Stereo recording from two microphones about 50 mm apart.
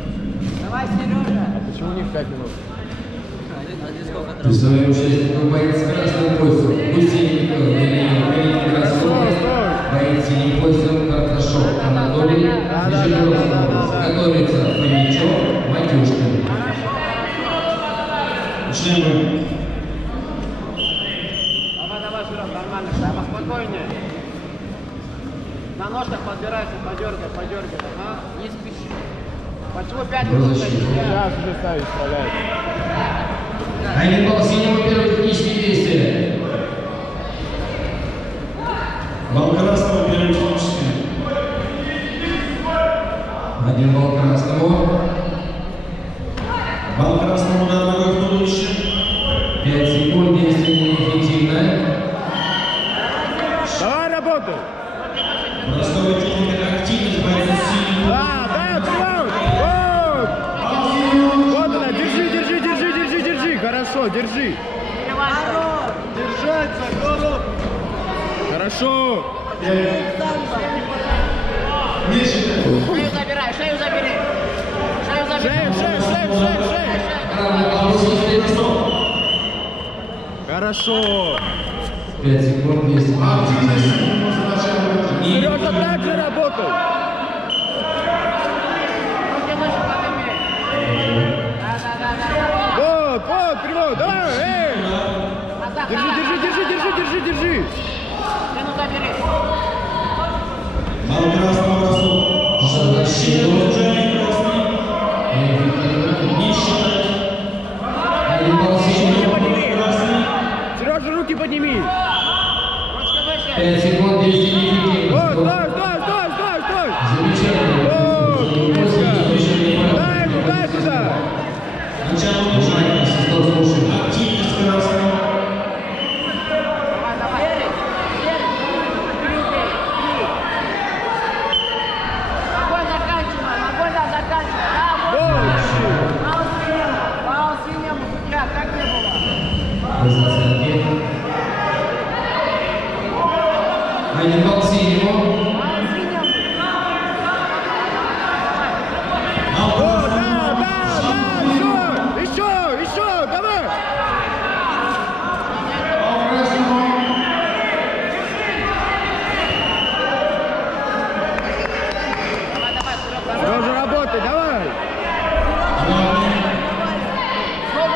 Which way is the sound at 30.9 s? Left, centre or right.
Right.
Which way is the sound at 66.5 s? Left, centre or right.
Centre.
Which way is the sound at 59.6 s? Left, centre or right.
Left.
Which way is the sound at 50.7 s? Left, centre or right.
Centre.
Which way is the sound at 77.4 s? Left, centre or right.
Centre.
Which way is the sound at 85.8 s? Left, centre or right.
Left.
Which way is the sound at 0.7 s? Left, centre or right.
Centre.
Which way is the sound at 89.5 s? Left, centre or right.
Right.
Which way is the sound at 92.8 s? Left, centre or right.
Left.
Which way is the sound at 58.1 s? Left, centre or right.
Left.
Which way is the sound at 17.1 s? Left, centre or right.
Centre.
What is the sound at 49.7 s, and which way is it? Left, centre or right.
Speech, centre.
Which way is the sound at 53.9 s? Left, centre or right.
Left.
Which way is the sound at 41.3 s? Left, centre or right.
Centre.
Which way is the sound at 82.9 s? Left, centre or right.
Centre.